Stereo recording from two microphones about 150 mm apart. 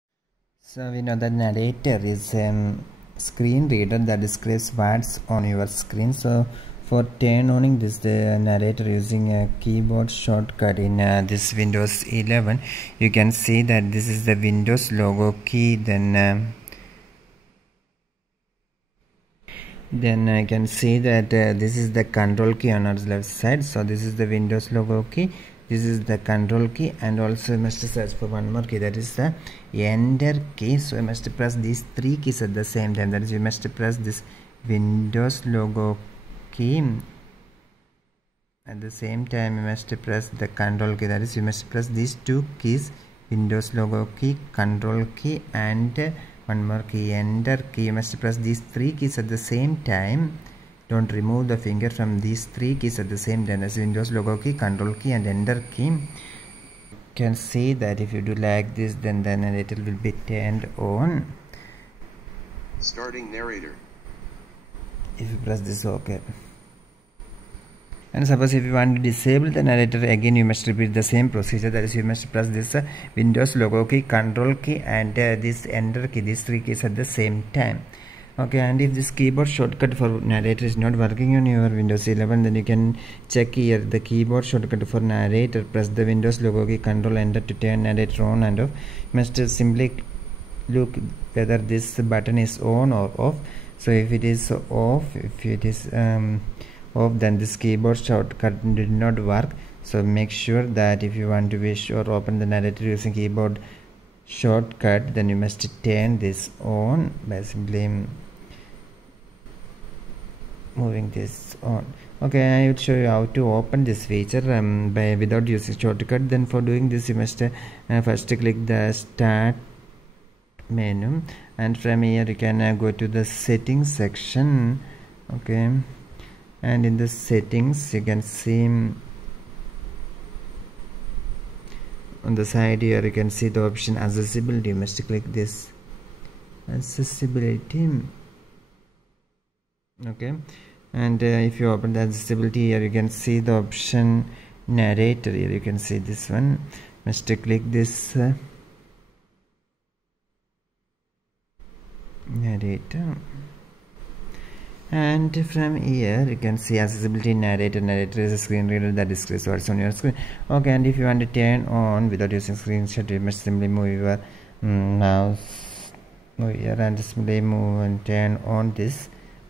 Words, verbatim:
So we know the narrator is a um, screen reader that describes what's on your screen. So for turn oning this, the narrator using a keyboard shortcut in uh, this Windows eleven, you can see that this is the Windows logo key. Then um, then I can see that uh, this is the control key on our left side. So this is the Windows logo key, this is the control key, and also I must search for one more key, that is the enter key. So I must press these three keys at the same time, that is you must press this Windows logo key, at the same time you must press the control key, that is you must press these two keys, Windows logo key, control key, and uh, one more key, enter key. You must press these three keys at the same time. Don't remove the finger from these three keys at the same time, as Windows logo key, control key, and enter key. You can see that if you do like this, then the narrator will be turned on. Starting narrator. If you press this OK. And suppose if you want to disable the narrator, again you must repeat the same procedure, that is you must press this uh, Windows logo key, control key, and uh, this enter key, these three keys at the same time. Okay, and if this keyboard shortcut for narrator is not working on your Windows eleven, then you can check here the keyboard shortcut for narrator. Press the Windows logo key, control, enter to turn narrator on and off. You must uh, simply look whether this button is on or off. So if it is off, if it is um, off, then this keyboard shortcut did not work. So make sure that if you want to be sure open the narrator using keyboard shortcut, then you must turn this on by simply moving this on. Okay, I will show you how to open this feature um, by without using shortcut. Then for doing this, you must uh, first click the start menu, and from here you can uh, go to the settings section. Okay, and in the settings you can see on the side here you can see the option accessibility. You must click this accessibility. Okay, and uh, if you open the accessibility here, you can see the option narrator. Here you can see this one. You must click this uh, narrator, and from here you can see accessibility narrator. Narrator is a screen reader that describes what's on your screen. Okay, and if you want to turn on without using screenshot, you must simply move your um, mouse move here and simply move and turn on this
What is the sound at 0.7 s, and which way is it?
Speech, 30° left (ahead or behind).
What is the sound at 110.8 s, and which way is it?
Speech, 5° left (ahead or behind).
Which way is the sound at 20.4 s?
Centre (ahead or behind).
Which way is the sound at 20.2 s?
10° right (ahead or behind).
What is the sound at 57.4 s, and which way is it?
Speech, 5° right (ahead or behind).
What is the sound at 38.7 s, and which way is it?
Speech, 15° left (ahead or behind).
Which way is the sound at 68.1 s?
10° left (ahead or behind).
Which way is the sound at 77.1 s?
30° left (ahead or behind).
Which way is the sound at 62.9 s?
25° left (ahead or behind).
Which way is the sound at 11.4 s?
15° left (ahead or behind).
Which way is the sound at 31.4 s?
20° left (ahead or behind).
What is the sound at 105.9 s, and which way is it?
Speech, 5° left (ahead or behind).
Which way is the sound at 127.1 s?
5° left (ahead or behind).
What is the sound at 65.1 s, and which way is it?
Speech, 20° left (ahead or behind).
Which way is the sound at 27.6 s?
5° right (ahead or behind).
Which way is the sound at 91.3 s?
5° left (ahead or behind).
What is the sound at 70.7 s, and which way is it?
Speech, 20° left (ahead or behind).